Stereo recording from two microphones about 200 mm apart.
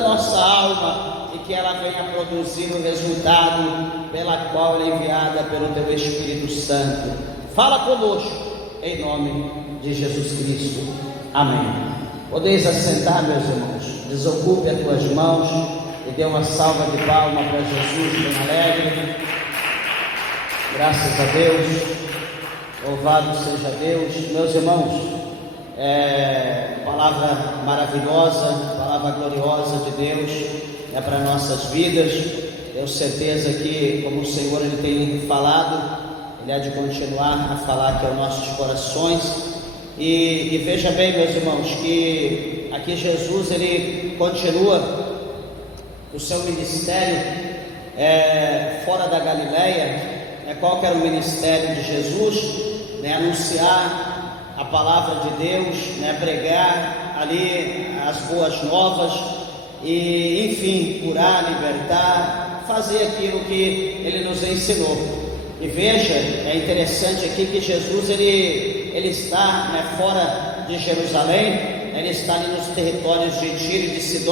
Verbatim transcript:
nossa alma e que ela venha produzir o resultado pela qual ela é enviada pelo Teu Espírito Santo. Fala conosco, em nome de Jesus Cristo. Amém. Podeis assentar, meus irmãos. Desocupe as tuas mãos e dê uma salva de palmas para Jesus, bem alegre. Graças a Deus. Louvado seja Deus. Meus irmãos, é palavra maravilhosa, palavra gloriosa de Deus, é para nossas vidas. Tenho certeza que, como o Senhor ele tem falado, Ele há de continuar a falar aqui aos nossos corações. E, e veja bem, meus irmãos, que aqui Jesus ele continua o seu ministério é, fora da Galileia. É, qual que era o ministério de Jesus? Né, anunciar a palavra de Deus, né, pregar ali as boas novas e, enfim, curar, libertar, fazer aquilo que Ele nos ensinou. E veja, é interessante aqui que Jesus ele, ele está, né, fora de Jerusalém, ele está ali nos territórios de Tiro e de Sidom.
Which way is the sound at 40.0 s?
30° right (ahead or behind).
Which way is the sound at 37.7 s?
30° right (ahead or behind).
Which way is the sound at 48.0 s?
35° right (ahead or behind).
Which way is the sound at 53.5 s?
35° right (ahead or behind).